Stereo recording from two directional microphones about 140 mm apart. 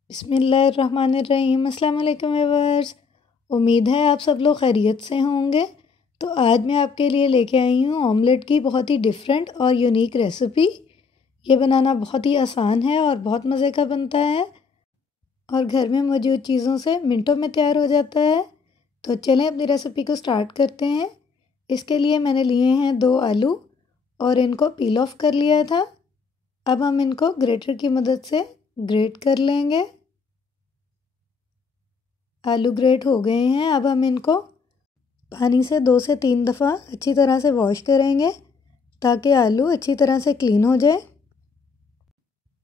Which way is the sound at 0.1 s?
35° left (ahead or behind).